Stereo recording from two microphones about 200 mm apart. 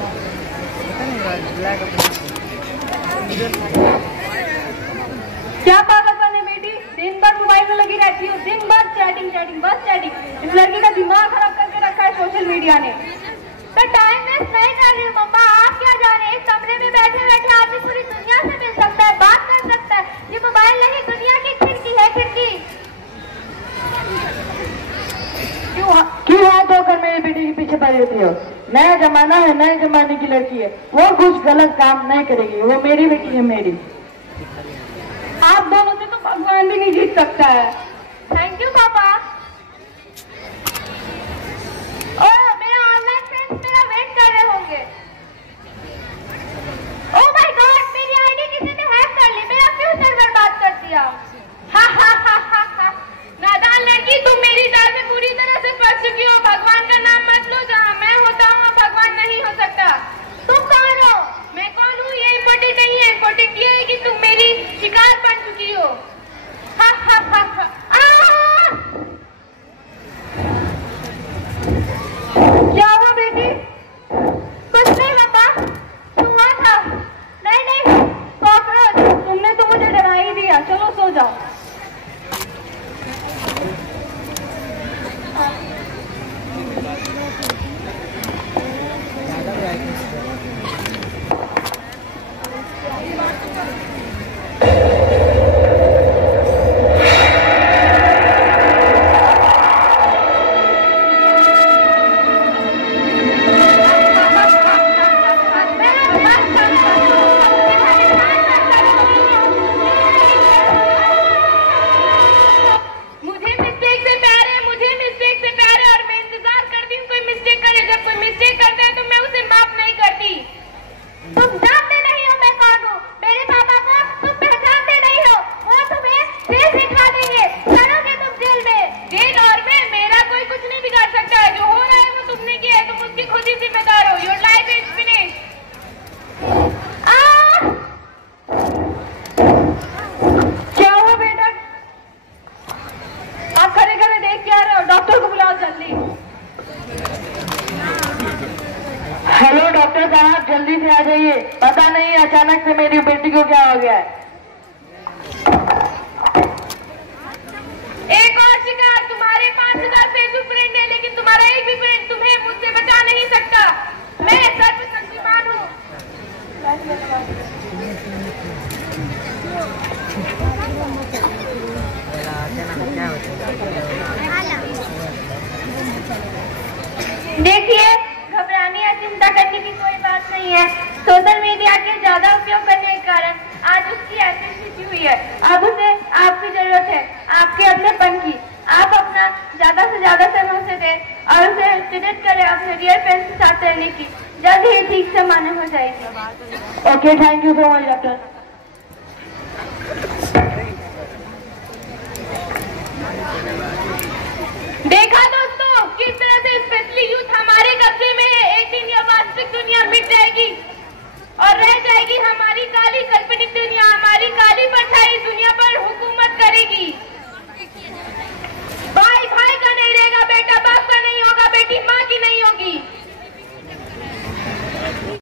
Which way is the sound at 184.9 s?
65° right (ahead or behind).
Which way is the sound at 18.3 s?
60° right (ahead or behind).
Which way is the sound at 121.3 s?
55° right (ahead or behind).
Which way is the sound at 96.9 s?
60° right (ahead or behind).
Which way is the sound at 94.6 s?
60° right (ahead or behind).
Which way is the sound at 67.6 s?
60° right (ahead or behind).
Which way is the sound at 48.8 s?
65° right (ahead or behind).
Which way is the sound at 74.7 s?
60° right (ahead or behind).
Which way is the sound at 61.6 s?
65° right (ahead or behind).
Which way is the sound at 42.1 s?
60° right (ahead or behind).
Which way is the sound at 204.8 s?
60° right (ahead or behind).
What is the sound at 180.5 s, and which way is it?
Child singing, 65° right (ahead or behind).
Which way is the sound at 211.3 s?
65° right (ahead or behind).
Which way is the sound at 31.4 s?
60° right (ahead or behind).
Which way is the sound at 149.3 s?
60° right (ahead or behind).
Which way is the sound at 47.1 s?
60° right (ahead or behind).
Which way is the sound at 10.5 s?
60° right (ahead or behind).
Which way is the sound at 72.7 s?
65° right (ahead or behind).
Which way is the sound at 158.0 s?
65° right (ahead or behind).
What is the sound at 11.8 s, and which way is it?
Chatter, 60° right (ahead or behind).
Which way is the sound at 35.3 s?
60° right (ahead or behind).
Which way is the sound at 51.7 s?
60° right (ahead or behind).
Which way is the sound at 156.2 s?
55° right (ahead or behind).